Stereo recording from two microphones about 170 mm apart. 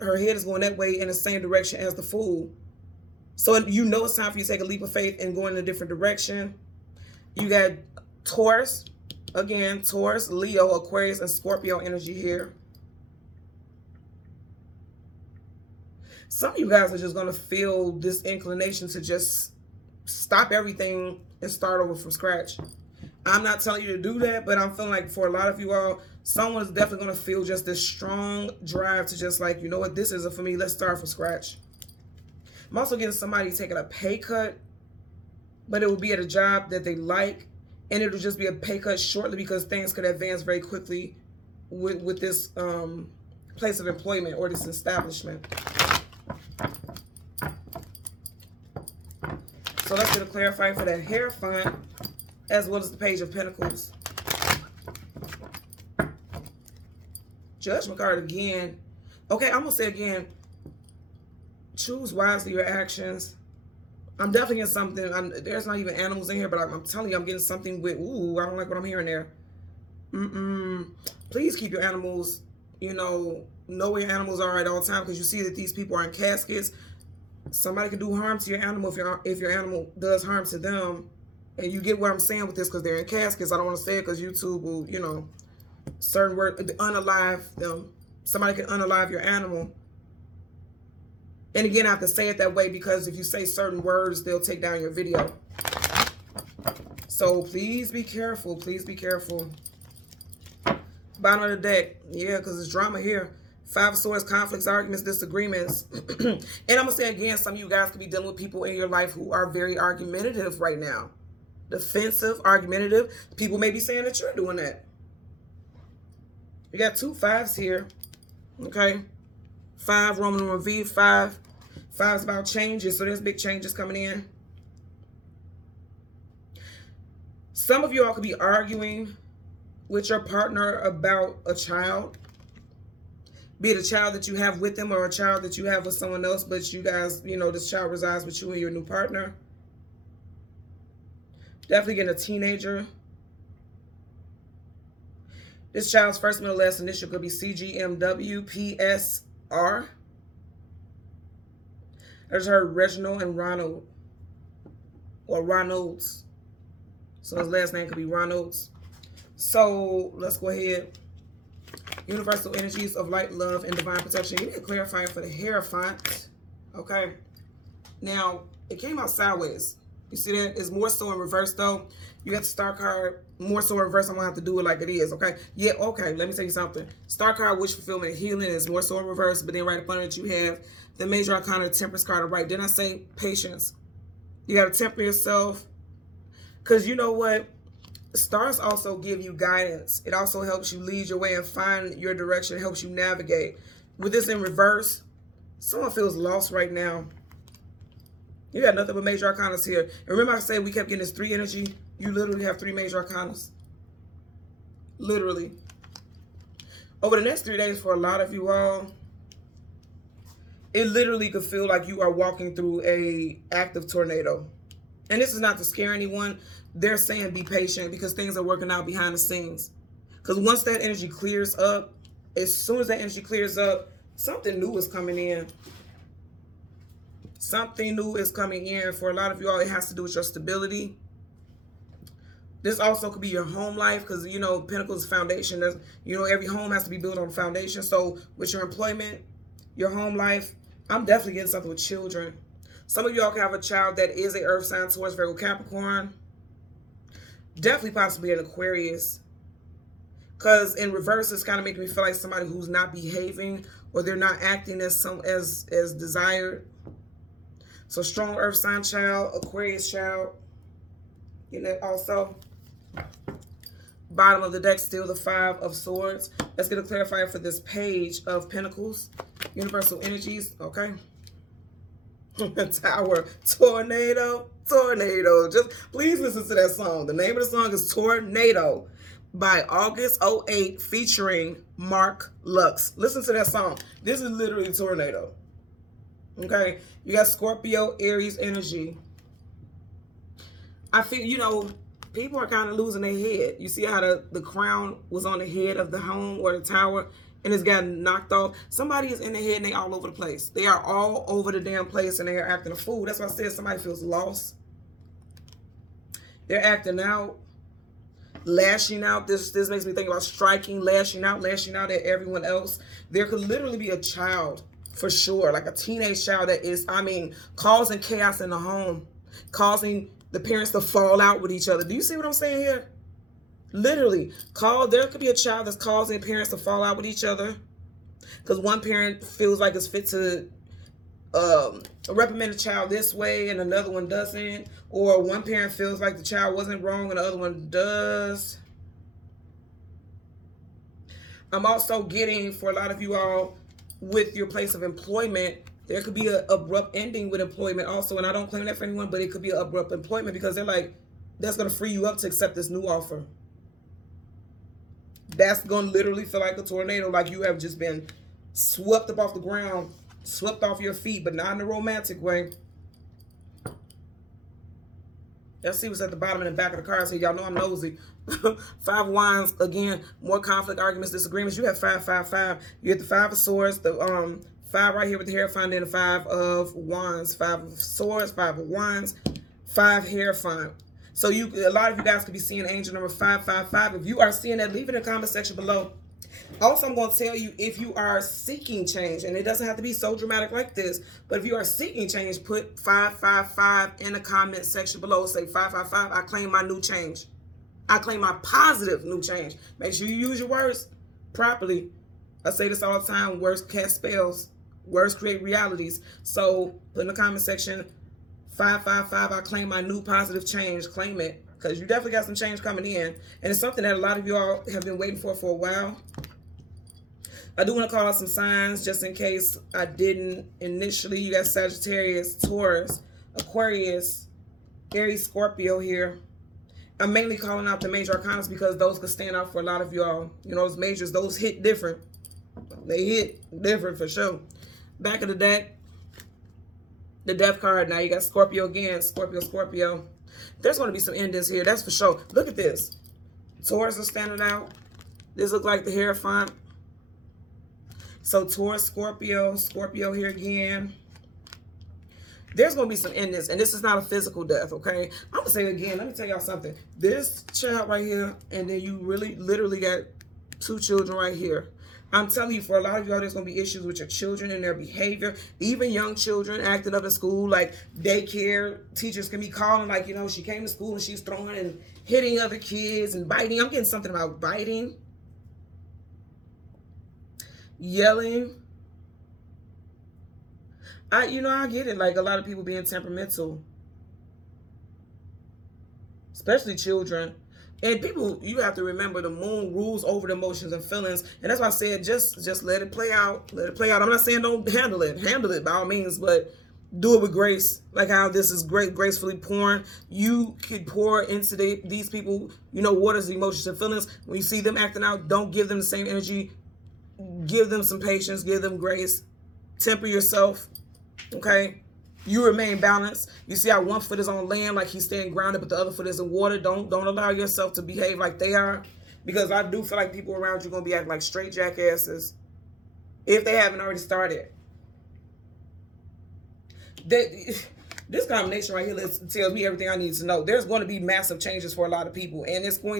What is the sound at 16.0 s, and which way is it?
Speech, 20° left (ahead or behind).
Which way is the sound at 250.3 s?
20° left (ahead or behind).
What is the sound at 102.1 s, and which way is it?
Speech, 25° left (ahead or behind).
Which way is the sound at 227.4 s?
20° left (ahead or behind).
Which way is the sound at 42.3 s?
25° left (ahead or behind).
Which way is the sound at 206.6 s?
25° left (ahead or behind).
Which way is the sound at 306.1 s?
20° left (ahead or behind).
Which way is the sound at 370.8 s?
25° left (ahead or behind).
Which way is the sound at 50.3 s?
20° left (ahead or behind).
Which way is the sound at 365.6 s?
25° left (ahead or behind).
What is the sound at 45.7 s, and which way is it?
Typewriter, centre (ahead or behind).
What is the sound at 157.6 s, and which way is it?
Speech, 20° left (ahead or behind).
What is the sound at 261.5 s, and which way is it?
Speech, 15° left (ahead or behind).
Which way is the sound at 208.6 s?
25° left (ahead or behind).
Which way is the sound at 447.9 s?
20° left (ahead or behind).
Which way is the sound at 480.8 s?
20° left (ahead or behind).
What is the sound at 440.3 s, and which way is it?
Speech, 25° left (ahead or behind).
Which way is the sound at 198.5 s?
20° left (ahead or behind).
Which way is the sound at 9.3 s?
20° left (ahead or behind).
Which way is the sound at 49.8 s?
5° right (ahead or behind).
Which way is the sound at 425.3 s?
25° left (ahead or behind).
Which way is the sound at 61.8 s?
25° left (ahead or behind).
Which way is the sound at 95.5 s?
10° right (ahead or behind).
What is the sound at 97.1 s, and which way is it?
Speech, 20° left (ahead or behind).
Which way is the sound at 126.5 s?
25° left (ahead or behind).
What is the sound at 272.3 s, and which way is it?
Speech, 20° left (ahead or behind).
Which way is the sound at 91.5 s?
20° left (ahead or behind).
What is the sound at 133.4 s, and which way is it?
Speech, 20° left (ahead or behind).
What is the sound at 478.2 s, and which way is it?
Speech, 20° left (ahead or behind).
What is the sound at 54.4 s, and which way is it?
Shuffling cards, 5° right (ahead or behind).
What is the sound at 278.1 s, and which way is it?
A woman's voice, 15° left (ahead or behind).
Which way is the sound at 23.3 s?
20° left (ahead or behind).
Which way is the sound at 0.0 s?
20° left (ahead or behind).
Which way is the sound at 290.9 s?
25° left (ahead or behind).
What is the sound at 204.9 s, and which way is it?
Speech, 25° left (ahead or behind).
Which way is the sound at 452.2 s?
20° left (ahead or behind).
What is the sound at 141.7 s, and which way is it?
Speech, 20° left (ahead or behind).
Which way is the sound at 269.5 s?
25° left (ahead or behind).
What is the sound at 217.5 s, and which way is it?
Speech, 20° left (ahead or behind).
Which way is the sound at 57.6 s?
20° left (ahead or behind).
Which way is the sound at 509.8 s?
20° left (ahead or behind).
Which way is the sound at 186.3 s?
25° left (ahead or behind).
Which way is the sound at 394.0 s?
20° left (ahead or behind).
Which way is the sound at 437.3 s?
20° left (ahead or behind).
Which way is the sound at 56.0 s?
10° right (ahead or behind).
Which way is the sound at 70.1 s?
25° left (ahead or behind).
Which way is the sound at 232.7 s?
20° left (ahead or behind).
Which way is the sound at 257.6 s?
20° left (ahead or behind).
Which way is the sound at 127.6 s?
25° left (ahead or behind).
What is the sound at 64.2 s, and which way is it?
A man's voice, 20° left (ahead or behind).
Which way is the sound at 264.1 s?
20° left (ahead or behind).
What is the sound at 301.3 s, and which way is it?
A man's voice, 25° left (ahead or behind).